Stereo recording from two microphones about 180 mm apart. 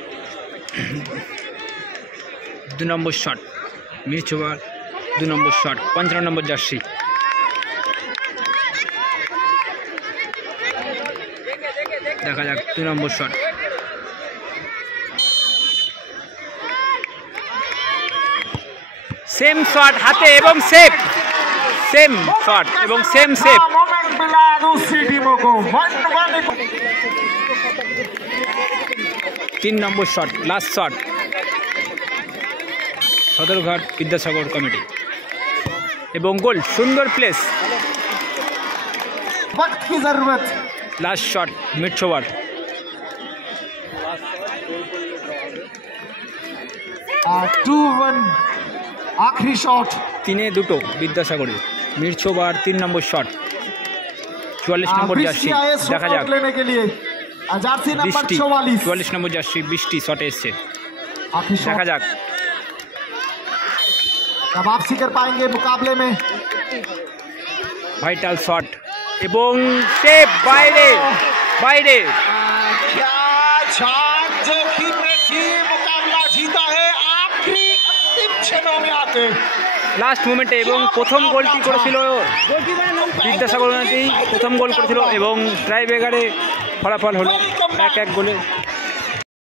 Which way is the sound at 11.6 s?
70° left (ahead or behind).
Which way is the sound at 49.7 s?
10° left (ahead or behind).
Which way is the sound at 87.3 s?
35° left (ahead or behind).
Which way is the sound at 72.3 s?
65° left (ahead or behind).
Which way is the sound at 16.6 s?
80° left.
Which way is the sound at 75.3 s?
50° left (ahead or behind).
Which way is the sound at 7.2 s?
75° left (ahead or behind).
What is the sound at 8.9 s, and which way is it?
Run, 60° left (ahead or behind).